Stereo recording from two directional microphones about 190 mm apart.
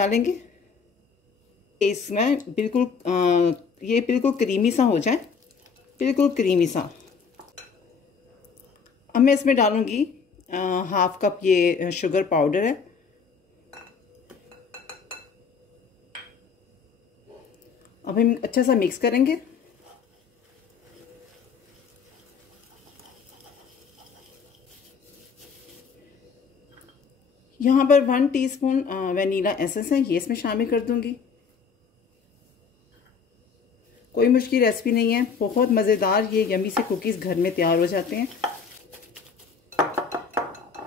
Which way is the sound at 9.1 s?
40° left (ahead or behind).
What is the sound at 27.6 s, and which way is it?
Speech, 45° left (ahead or behind).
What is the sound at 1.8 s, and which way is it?
A woman's voice, 35° left (ahead or behind).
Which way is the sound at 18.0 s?
50° left (ahead or behind).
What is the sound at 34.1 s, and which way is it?
Speech, 50° left (ahead or behind).